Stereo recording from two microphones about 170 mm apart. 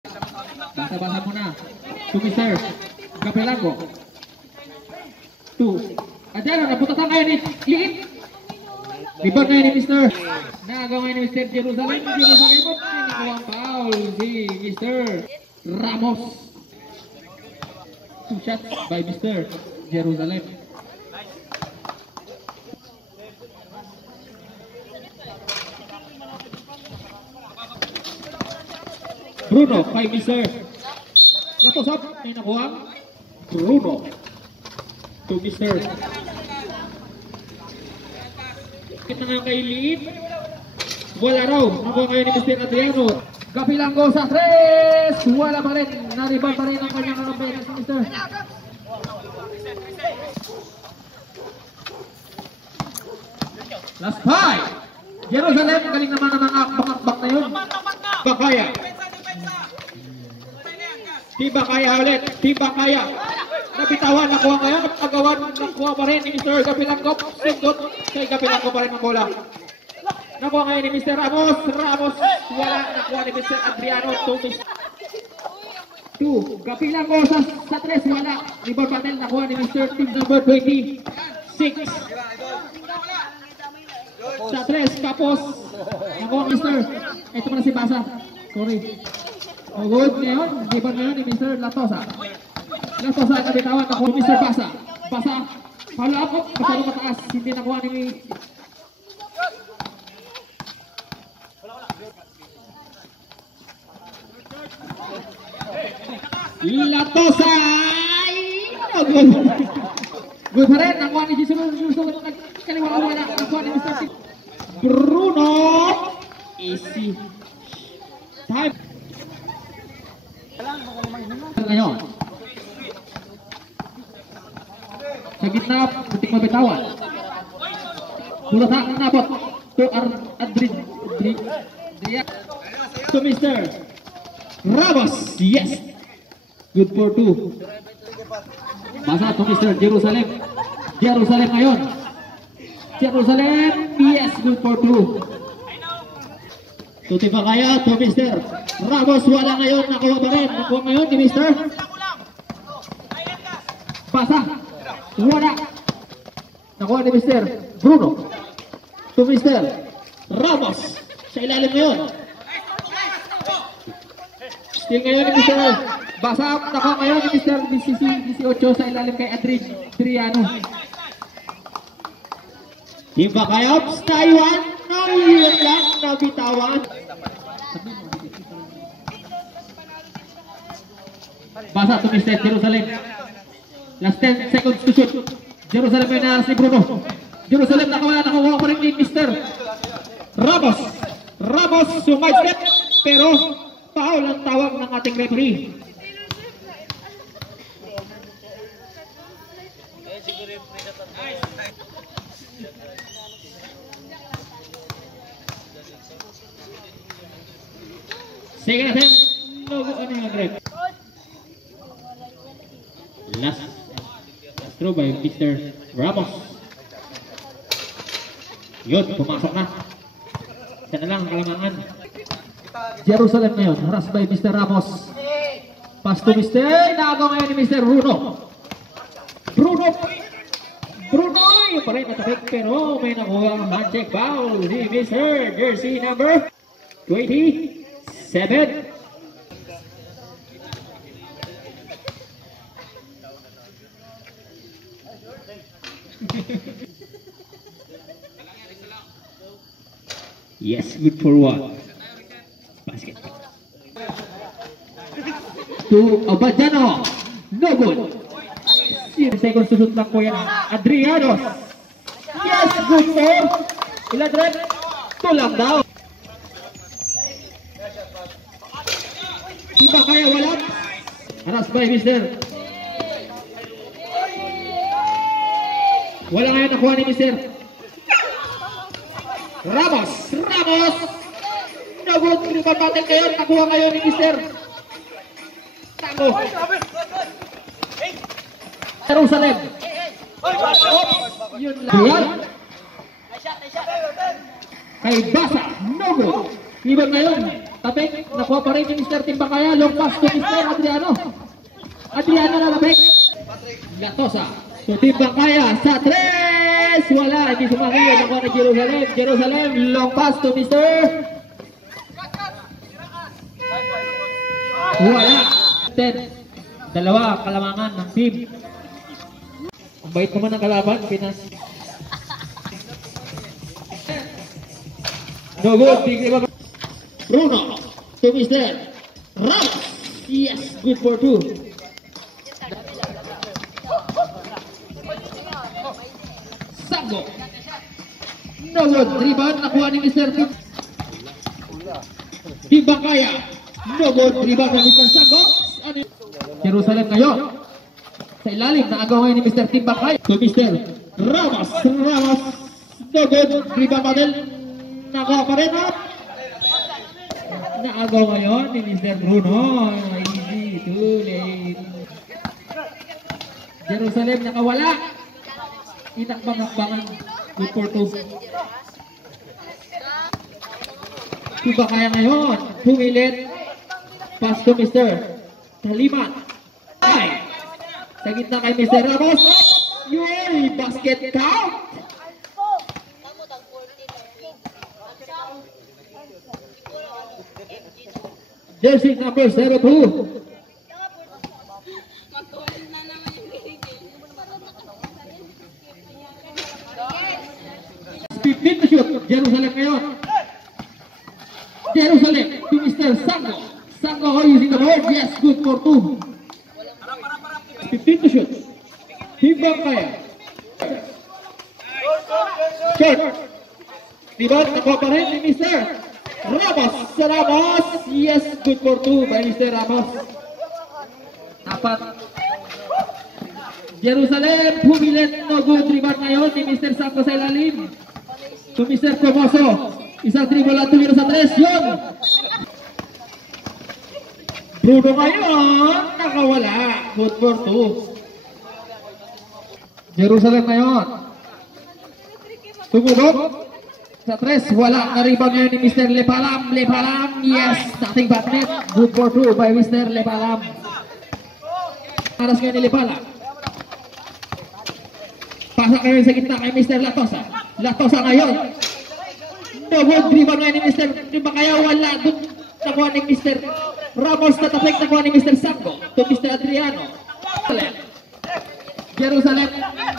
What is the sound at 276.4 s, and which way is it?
A man's voice, 60° left (ahead or behind).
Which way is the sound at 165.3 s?
35° left (ahead or behind).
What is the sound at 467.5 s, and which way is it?
Chatter, 15° right (ahead or behind).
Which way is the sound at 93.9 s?
30° left (ahead or behind).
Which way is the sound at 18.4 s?
35° right (ahead or behind).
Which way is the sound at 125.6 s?
10° right (ahead or behind).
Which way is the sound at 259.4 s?
50° right (ahead or behind).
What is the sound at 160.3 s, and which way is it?
A man's voice, 40° left (ahead or behind).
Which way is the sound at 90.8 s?
25° right (ahead or behind).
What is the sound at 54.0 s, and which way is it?
Speech, 30° right (ahead or behind).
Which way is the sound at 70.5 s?
45° left (ahead or behind).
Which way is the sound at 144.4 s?
35° right (ahead or behind).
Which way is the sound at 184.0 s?
40° right (ahead or behind).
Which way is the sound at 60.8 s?
65° left (ahead or behind).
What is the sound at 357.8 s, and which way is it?
A man's voice, 40° left (ahead or behind).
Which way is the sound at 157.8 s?
Centre (ahead or behind).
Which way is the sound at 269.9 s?
50° left (ahead or behind).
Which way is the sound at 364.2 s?
35° right (ahead or behind).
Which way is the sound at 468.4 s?
5° right (ahead or behind).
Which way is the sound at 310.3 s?
30° right (ahead or behind).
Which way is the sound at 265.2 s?
10° left (ahead or behind).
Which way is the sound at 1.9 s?
45° left (ahead or behind).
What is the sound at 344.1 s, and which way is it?
A man's voice, 45° left (ahead or behind).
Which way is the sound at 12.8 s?
20° right (ahead or behind).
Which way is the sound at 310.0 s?
15° right (ahead or behind).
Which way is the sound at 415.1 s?
45° left (ahead or behind).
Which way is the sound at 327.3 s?
50° left (ahead or behind).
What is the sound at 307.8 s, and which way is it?
A woman's voice, 40° left (ahead or behind).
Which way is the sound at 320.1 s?
45° right (ahead or behind).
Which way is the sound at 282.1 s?
60° left (ahead or behind).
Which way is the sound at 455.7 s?
55° left (ahead or behind).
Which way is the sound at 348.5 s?
30° right (ahead or behind).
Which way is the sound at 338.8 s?
30° right (ahead or behind).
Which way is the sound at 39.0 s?
45° left (ahead or behind).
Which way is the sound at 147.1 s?
45° left (ahead or behind).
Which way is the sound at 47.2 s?
20° right (ahead or behind).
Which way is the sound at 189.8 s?
15° left (ahead or behind).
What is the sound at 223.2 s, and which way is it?
A man's voice, 25° right (ahead or behind).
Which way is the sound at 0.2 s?
15° right (ahead or behind).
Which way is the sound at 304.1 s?
50° left (ahead or behind).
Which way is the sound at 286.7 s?
5° left (ahead or behind).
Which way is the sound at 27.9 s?
15° left (ahead or behind).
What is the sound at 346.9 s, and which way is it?
Speech, 30° right (ahead or behind).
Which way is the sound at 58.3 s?
45° left (ahead or behind).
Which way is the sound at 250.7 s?
50° left (ahead or behind).